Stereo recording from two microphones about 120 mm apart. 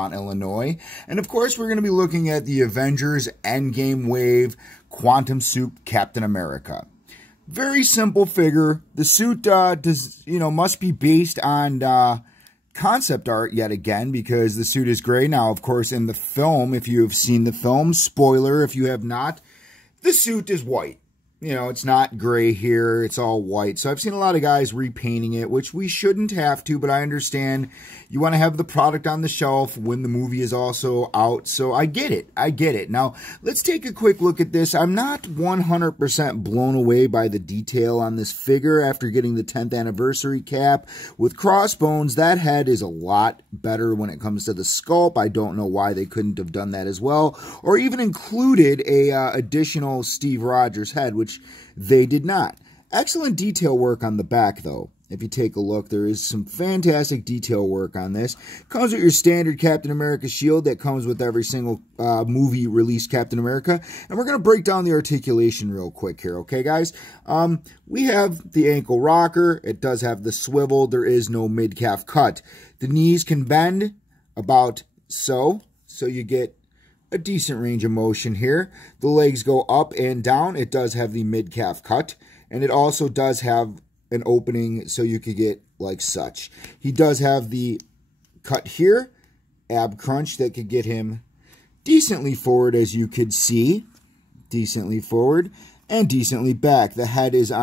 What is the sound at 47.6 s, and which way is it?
Speech, 30° left (ahead or behind).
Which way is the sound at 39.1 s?
35° left (ahead or behind).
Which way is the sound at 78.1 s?
20° left (ahead or behind).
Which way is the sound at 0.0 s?
10° left (ahead or behind).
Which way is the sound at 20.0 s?
5° left (ahead or behind).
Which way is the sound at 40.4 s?
35° left (ahead or behind).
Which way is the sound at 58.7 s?
25° left (ahead or behind).